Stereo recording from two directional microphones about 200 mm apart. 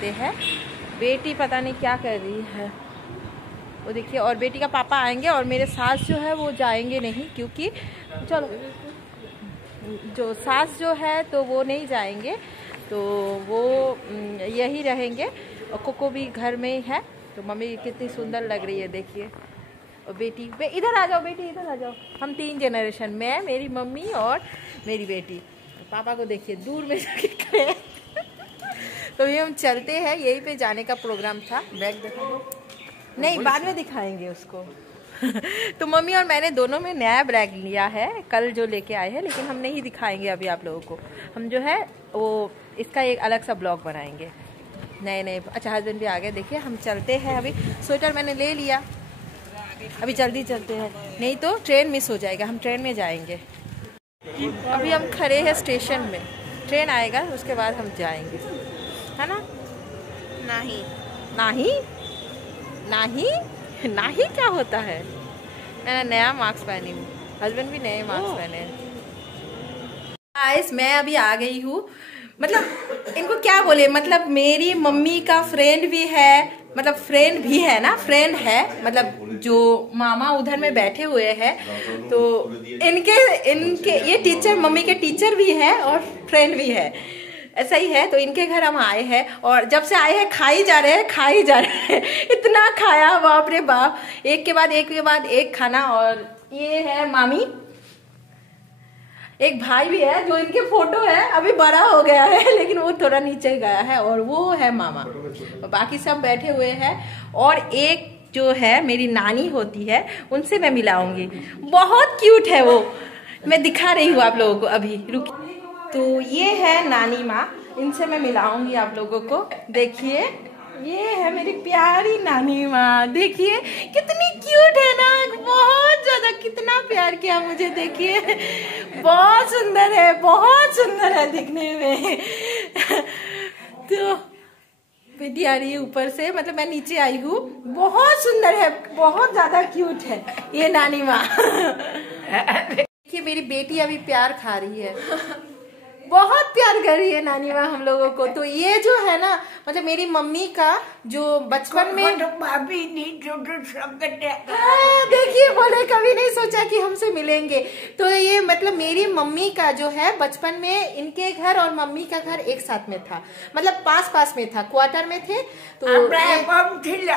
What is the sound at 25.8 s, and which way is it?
Speech, 40° left (ahead or behind).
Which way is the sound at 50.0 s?
5° left (ahead or behind).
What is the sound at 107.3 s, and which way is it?
A woman's voice, 5° left (ahead or behind).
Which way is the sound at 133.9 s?
5° left (ahead or behind).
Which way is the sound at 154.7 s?
15° left (ahead or behind).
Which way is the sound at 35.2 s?
5° left (ahead or behind).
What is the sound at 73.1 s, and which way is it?
A woman's voice, 5° left (ahead or behind).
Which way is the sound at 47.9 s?
15° left (ahead or behind).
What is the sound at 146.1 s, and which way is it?
Speech, 15° left (ahead or behind).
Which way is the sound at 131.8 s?
5° left (ahead or behind).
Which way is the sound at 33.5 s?
10° left (ahead or behind).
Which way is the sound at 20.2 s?
5° left (ahead or behind).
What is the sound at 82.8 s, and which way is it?
A woman's voice, 10° left (ahead or behind).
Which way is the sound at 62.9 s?
20° left (ahead or behind).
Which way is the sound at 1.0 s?
Centre (ahead or behind).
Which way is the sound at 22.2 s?
10° left (ahead or behind).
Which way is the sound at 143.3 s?
10° left (ahead or behind).